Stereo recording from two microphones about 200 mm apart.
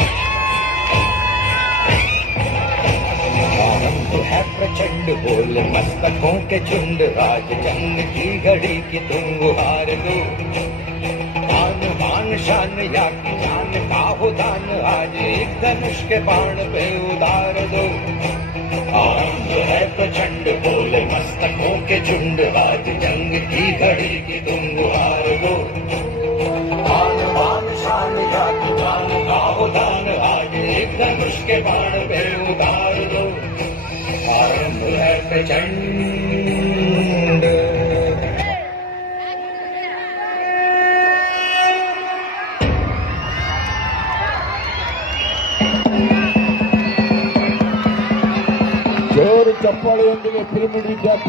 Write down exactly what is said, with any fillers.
है प्रचंड बोल मस्तकों के झुंड, राज जंग की घड़ी की तुम हार लो। आन मान शान या की जान का हो दान, आज एक धनुष के बाण पे उतार दो। आनंद है प्रचंड बोल मस्तकों के झुंड, राज जंग की घड़ी की तुम हार लो। आन मान शान या की जान का हो दान, आज एक धनुष के बाण पे उतार दो। आरंभ है प्रचंड। जोर चप्पाळेयೊಂದಿಗೆ ಪಿರಮಿಡ್ ವಿದ್ಯಾರ್ಥಿ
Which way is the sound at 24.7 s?
40° left (ahead or behind).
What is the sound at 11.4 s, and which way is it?
Speech, 35° left (ahead or behind).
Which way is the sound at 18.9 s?
35° left (ahead or behind).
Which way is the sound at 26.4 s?
25° left (ahead or behind).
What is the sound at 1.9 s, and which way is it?
Music, 40° left (ahead or behind).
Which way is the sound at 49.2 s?
40° left (ahead or behind).